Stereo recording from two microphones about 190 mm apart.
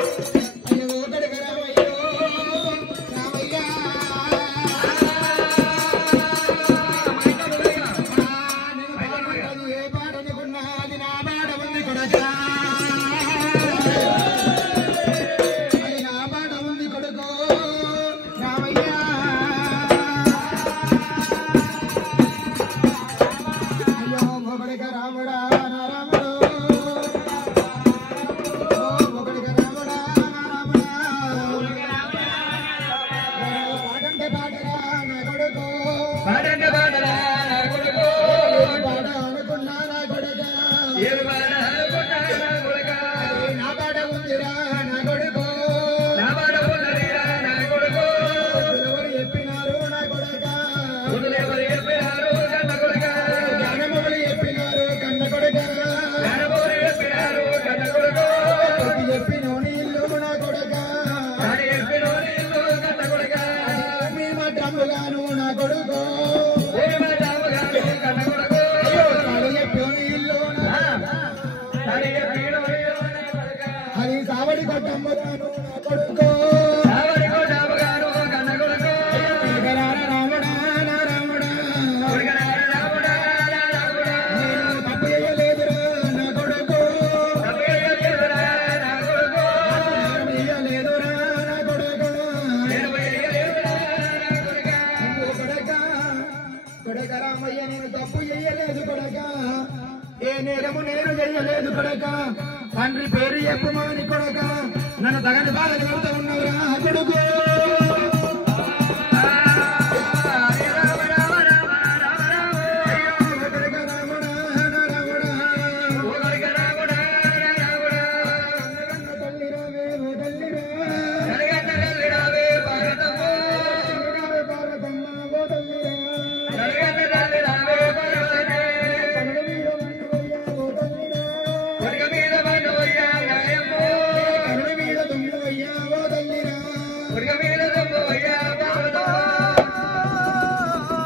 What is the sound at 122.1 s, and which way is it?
Music, 20° left (ahead or behind).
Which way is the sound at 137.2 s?
20° left (ahead or behind).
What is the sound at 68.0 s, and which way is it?
Music, 20° left (ahead or behind).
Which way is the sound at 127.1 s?
15° left (ahead or behind).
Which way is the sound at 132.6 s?
15° left (ahead or behind).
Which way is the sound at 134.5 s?
15° left (ahead or behind).